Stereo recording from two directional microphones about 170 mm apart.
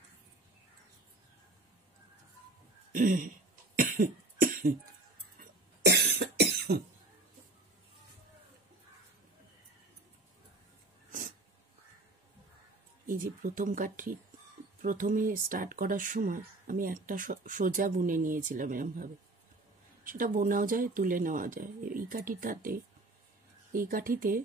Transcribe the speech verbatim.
এই যে প্রথম কাঠি প্রথমে স্টার্ট করার সময় আমি একটা সোজা বুনে নিয়েছিলাম এরকমভাবে, সেটা বোনাও যায় তুলে নেওয়া যায়। এই কাঠিটাতে এই কাঠিতে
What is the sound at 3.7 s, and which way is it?
Cough, 55° right (ahead or behind).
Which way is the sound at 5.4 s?
75° right (ahead or behind).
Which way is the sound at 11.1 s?
50° right (ahead or behind).